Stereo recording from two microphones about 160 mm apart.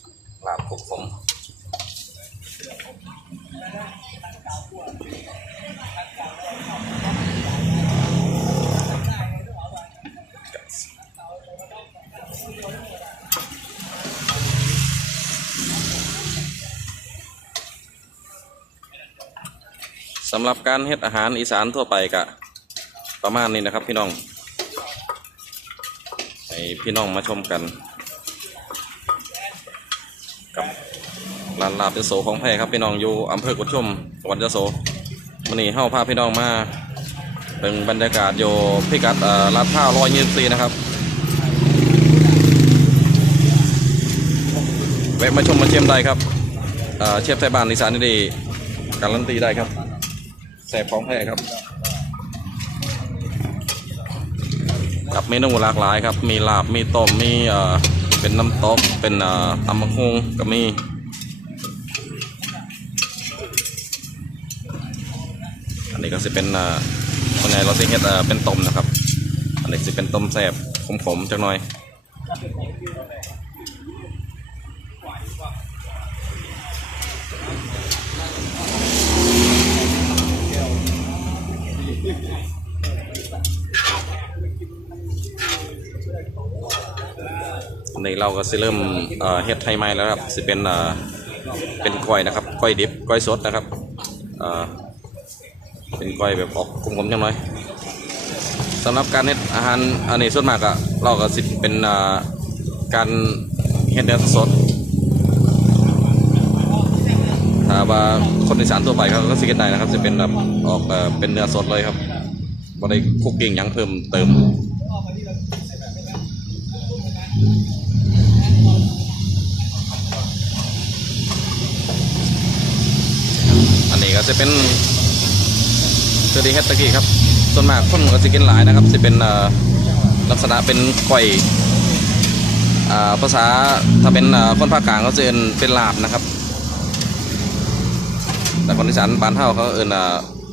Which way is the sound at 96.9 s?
20° right (ahead or behind).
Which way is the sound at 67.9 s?
15° right (ahead or behind).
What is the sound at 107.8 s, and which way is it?
Speech, 25° right (ahead or behind).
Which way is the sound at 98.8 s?
20° right (ahead or behind).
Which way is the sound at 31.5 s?
15° right (ahead or behind).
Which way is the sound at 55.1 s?
15° right (ahead or behind).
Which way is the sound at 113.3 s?
20° right (ahead or behind).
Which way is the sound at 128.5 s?
25° right (ahead or behind).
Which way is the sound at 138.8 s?
15° right (ahead or behind).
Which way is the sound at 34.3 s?
10° right (ahead or behind).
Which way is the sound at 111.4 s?
20° right (ahead or behind).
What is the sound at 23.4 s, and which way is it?
Speech, 20° right (ahead or behind).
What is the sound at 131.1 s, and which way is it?
Speech, 15° right (ahead or behind).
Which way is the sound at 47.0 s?
15° right (ahead or behind).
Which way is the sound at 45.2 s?
15° right (ahead or behind).